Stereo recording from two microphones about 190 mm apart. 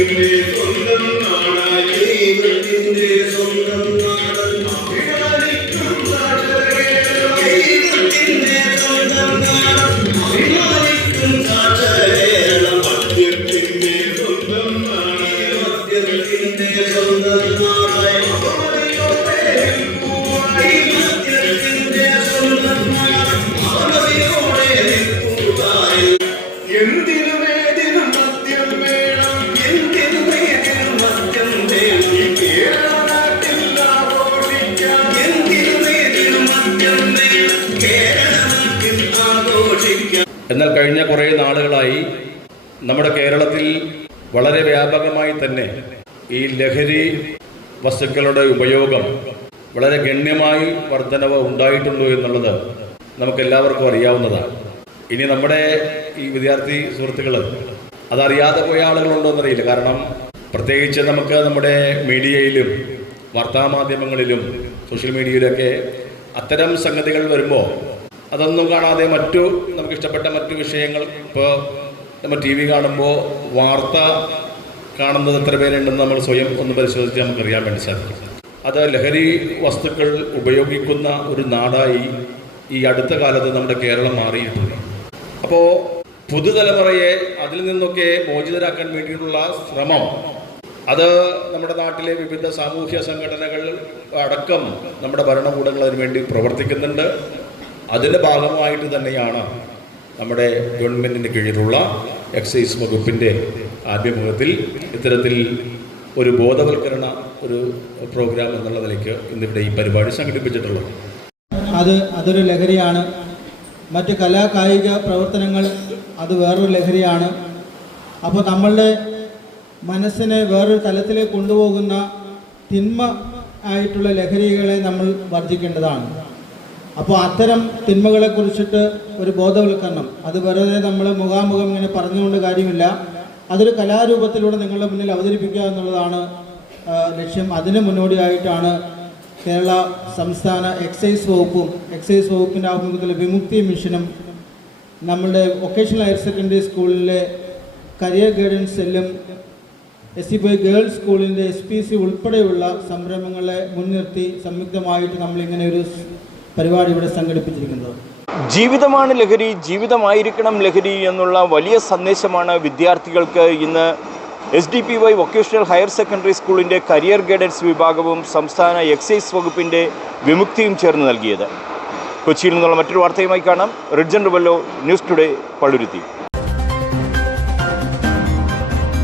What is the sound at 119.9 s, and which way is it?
A man's voice, 40° left (ahead or behind).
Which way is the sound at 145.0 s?
40° left (ahead or behind).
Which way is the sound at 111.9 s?
40° left (ahead or behind).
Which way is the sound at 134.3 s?
40° left (ahead or behind).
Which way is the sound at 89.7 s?
55° left (ahead or behind).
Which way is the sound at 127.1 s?
40° left (ahead or behind).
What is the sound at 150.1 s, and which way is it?
Speech, 40° left (ahead or behind).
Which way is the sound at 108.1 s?
55° left (ahead or behind).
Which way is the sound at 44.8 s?
55° left (ahead or behind).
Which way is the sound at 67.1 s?
55° left (ahead or behind).